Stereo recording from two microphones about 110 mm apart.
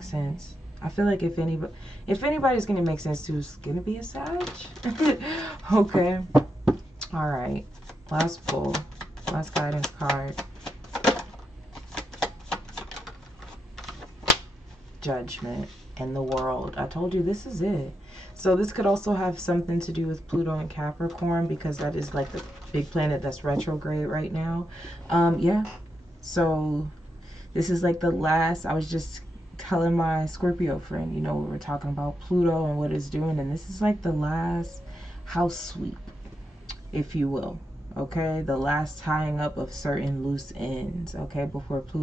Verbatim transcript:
sense. I feel like if anybody, if anybody's gonna make sense to, it's gonna be a Sag. Okay. All right. Last pull. Last guidance card. Judgment and the World. I told you this is it. So this could also have something to do with Pluto and Capricorn, because that is like the big planet that's retrograde right now. Um, yeah. So this is like the last, I was just telling my Scorpio friend, you know, we were talking about Pluto and what it's doing, and this is like the last house sweep, if you will. Okay, the last tying up of certain loose ends, okay, before Pluto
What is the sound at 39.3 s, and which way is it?
Speech, 5° left (ahead or behind).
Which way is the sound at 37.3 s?
5° left (ahead or behind).